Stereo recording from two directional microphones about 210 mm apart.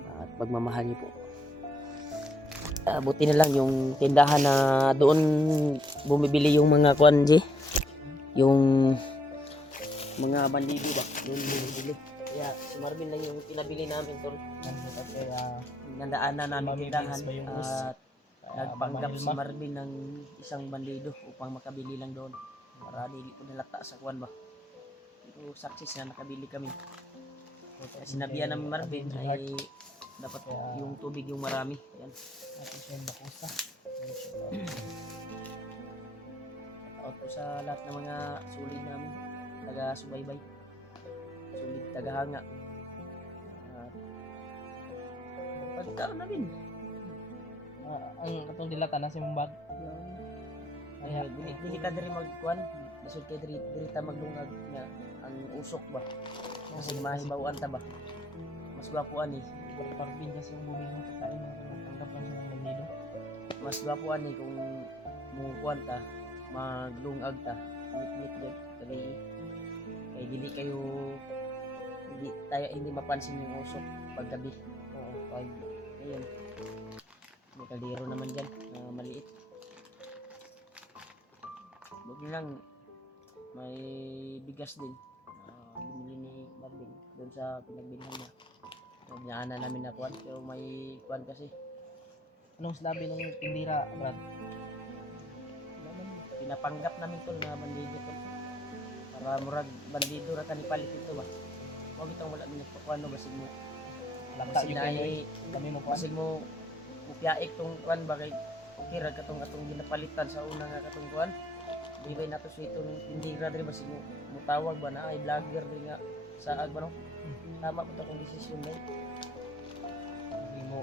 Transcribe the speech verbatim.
at pagmamahal niyo po. Uh, buti na lang yung tindahan na doon bumibili yung mga kwanji, yung mga bandido ba, doon bumibili. Kaya si Marvin lang yung pinabili namin tol. Kaya nandaanan namin tindahan at nagpanggap si Marvin ng isang bandido upang makabili lang doon para hindi ko nilata sa kwan ba. Pero success na nakabili kami. Kaya sinabihan namin Marvin ay dapat yung tubig yung marami. Ayan. Natin siya yung bakusa. Out po sa lahat ng mga sulit namin. Taga-subaybay. Sulit tagahanga. At pagkaon na rin. Uh, ang katong dilata na si Mumbag. Ay, dili ka diri magkuan. Basud kay diri diri ta maglungag nga ang usok ba. Kasi mahibawan ta ba. Mas gwapuan ni. Marvin kasi yung bumili ng pagkain na tanggap lang siya ng bandido. Mas gwapuan ni kung mukuan ta, maglungag ta, nit-nit din. Kaya kaya dili kayo hindi tayo hindi mapansin yung usok paggabi. Oo, pag ayun. May kaldero naman dyan na maliit. Buti lang may bigas din. Uh, bumili ni Marvin doon sa pinagbilhan niya. Naanan namin na kuwan, pero may kuwan kasi. Anong slabi ng tindira, Brad? Pinapanggap namin ito na bandido ito. Para murag bandido ra kanipalit ito ba? Huwag itong wala minit pa kuwan, no? Basig mo. Basig na ay, basig mo upiaik itong kuwan ba kay ukira katong katong ginapalitan sa una nga katong kuwan. Di ba nato sa itong tindira rin, basig mo mutawag ba na ay vlogger rin nga saag ba no? Tama po ito kung desisyon na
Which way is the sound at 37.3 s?
10° left (ahead or behind).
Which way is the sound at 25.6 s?
10° left (ahead or behind).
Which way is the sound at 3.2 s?
5° left (ahead or behind).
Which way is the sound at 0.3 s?
5° right (ahead or behind).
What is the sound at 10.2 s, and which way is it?
Speech, 50° left (ahead or behind).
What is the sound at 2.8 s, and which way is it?
Speech, 10° right (ahead or behind).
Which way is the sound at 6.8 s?
20° left (ahead or behind).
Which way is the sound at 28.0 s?
10° left (ahead or behind).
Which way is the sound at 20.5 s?
10° left (ahead or behind).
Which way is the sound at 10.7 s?
35° left (ahead or behind).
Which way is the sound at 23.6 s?
10° left (ahead or behind).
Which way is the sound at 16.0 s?
10° left (ahead or behind).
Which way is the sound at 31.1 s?
5° left (ahead or behind).